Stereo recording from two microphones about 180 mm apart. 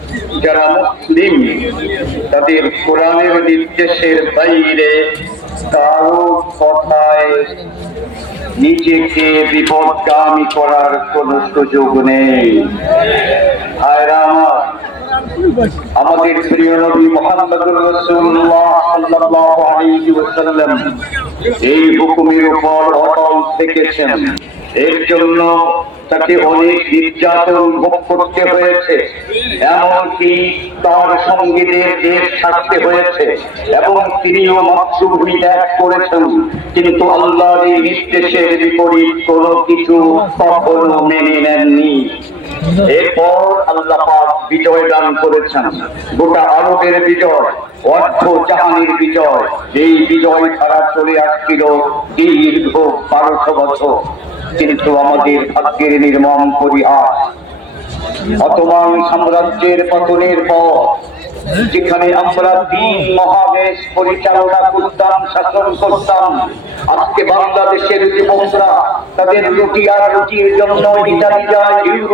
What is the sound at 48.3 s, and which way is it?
Music, 25° left (ahead or behind).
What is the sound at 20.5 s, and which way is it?
Speech, 20° left (ahead or behind).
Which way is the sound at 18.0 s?
35° left (ahead or behind).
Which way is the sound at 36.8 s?
20° left (ahead or behind).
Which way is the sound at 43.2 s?
20° left (ahead or behind).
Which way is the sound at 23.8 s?
15° left (ahead or behind).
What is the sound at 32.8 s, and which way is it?
Speech, 20° left (ahead or behind).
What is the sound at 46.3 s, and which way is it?
Music, 30° left (ahead or behind).